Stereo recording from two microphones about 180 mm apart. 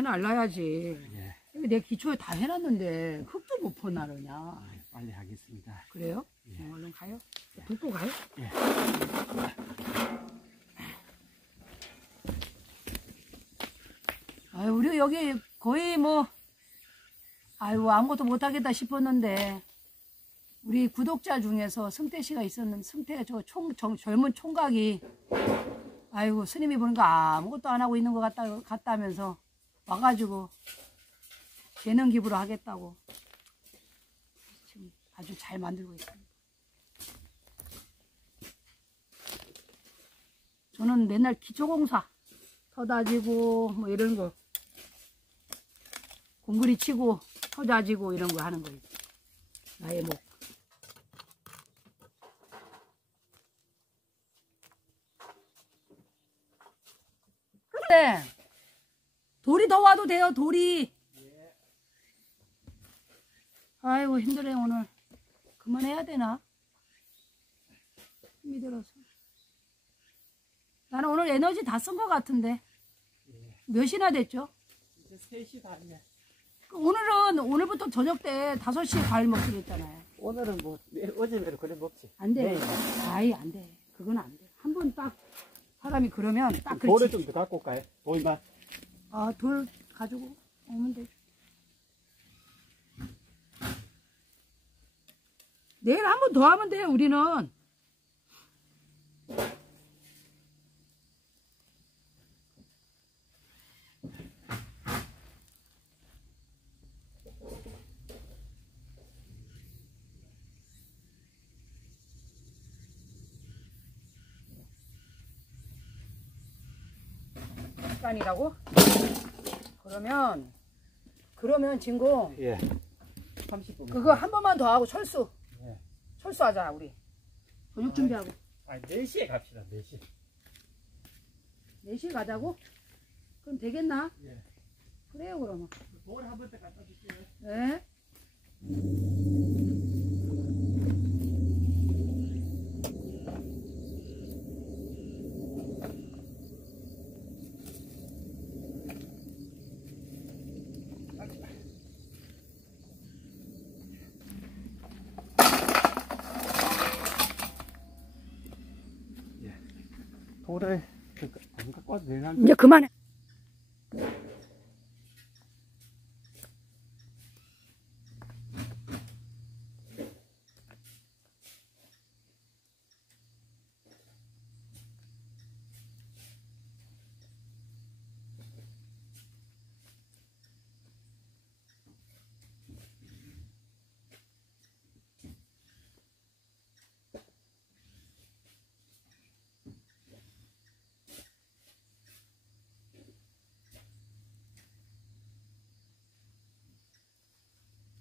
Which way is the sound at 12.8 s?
45° right (ahead or behind).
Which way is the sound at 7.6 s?
Centre (ahead or behind).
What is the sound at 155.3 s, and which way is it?
Coin, centre (ahead or behind).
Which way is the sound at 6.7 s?
10° right (ahead or behind).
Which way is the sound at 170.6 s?
10° left (ahead or behind).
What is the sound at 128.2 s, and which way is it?
Speech, 65° right (ahead or behind).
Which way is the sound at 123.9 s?
10° left (ahead or behind).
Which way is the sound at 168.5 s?
80° right.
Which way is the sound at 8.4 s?
Centre (ahead or behind).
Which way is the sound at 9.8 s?
5° right (ahead or behind).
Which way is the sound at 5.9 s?
5° right (ahead or behind).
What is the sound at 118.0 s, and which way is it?
Speech, 5° left (ahead or behind).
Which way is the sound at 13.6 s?
25° right (ahead or behind).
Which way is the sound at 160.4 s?
10° left (ahead or behind).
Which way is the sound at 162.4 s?
10° right (ahead or behind).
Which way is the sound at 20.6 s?
Centre (ahead or behind).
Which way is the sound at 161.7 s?
45° left (ahead or behind).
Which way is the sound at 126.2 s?
10° left (ahead or behind).